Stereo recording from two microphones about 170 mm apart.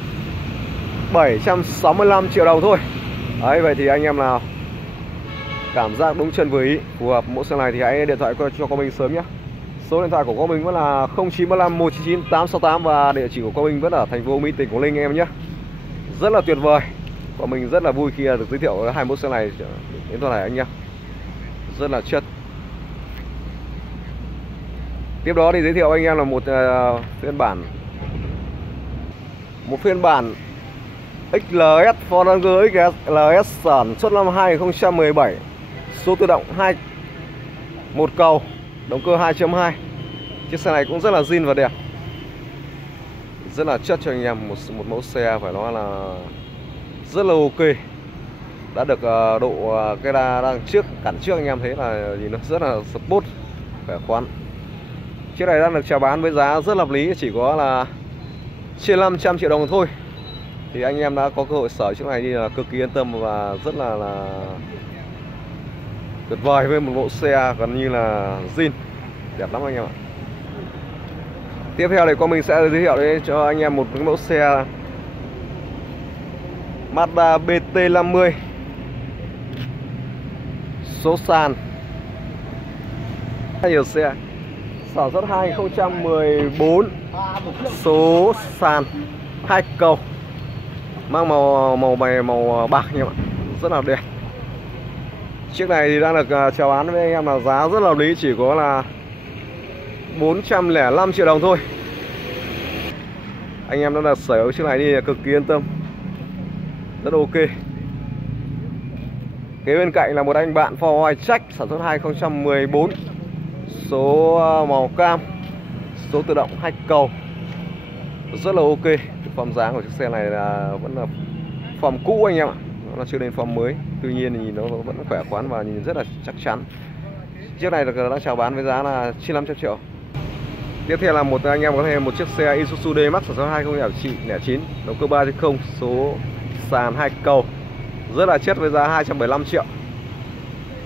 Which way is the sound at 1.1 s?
10° right (ahead or behind).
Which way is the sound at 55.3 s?
10° right (ahead or behind).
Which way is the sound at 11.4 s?
5° right (ahead or behind).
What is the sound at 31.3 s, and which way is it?
Speech, 5° right (ahead or behind).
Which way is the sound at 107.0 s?
10° right (ahead or behind).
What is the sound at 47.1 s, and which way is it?
Speech, 5° right (ahead or behind).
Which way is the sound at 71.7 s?
Centre (ahead or behind).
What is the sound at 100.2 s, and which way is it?
Speech, 10° right (ahead or behind).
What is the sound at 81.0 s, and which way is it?
Speech, 10° right (ahead or behind).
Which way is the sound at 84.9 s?
15° right (ahead or behind).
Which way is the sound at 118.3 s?
5° right (ahead or behind).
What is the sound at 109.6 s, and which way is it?
Speech, 5° right (ahead or behind).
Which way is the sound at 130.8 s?
Centre (ahead or behind).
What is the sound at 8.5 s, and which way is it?
Speech, 15° right (ahead or behind).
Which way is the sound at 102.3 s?
70° right (ahead or behind).